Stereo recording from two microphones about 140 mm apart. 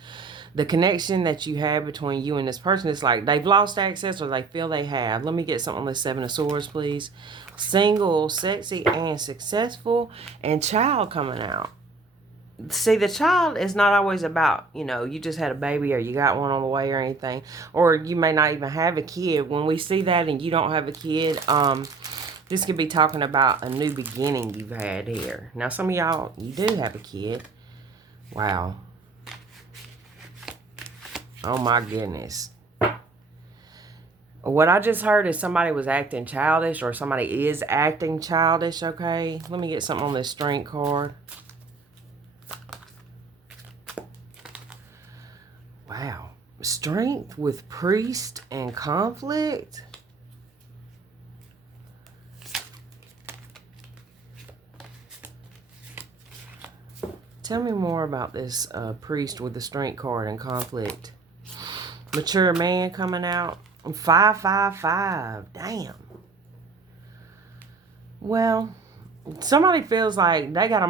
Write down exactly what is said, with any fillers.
The connection that you have between you and this person is like they've lost access or they feel they have. Let me get something on this Seven of Swords, please. Single, sexy, and successful, and child coming out. See, the child is not always about, you know, you just had a baby or you got one on the way or anything. Or you may not even have a kid. When we see that and you don't have a kid, um, this could be talking about a new beginning you've had here. Now, some of y'all, you do have a kid. Wow. Oh, my goodness. What I just heard is somebody was acting childish or somebody is acting childish, okay? Let me get something on this Strength card. Wow. Strength with Priest and conflict. Tell me more about this uh, Priest with the Strength card and conflict. Mature man coming out. five five five. Damn. Well, somebody feels like they got a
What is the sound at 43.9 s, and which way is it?
Crumpling, 10° right (ahead or behind).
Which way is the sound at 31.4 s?
30° right (ahead or behind).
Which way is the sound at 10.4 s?
50° right (ahead or behind).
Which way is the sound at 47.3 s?
25° right (ahead or behind).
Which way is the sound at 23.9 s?
15° right (ahead or behind).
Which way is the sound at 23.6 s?
35° right (ahead or behind).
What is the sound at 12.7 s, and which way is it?
Speech, centre (ahead or behind).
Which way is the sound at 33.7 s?
25° right (ahead or behind).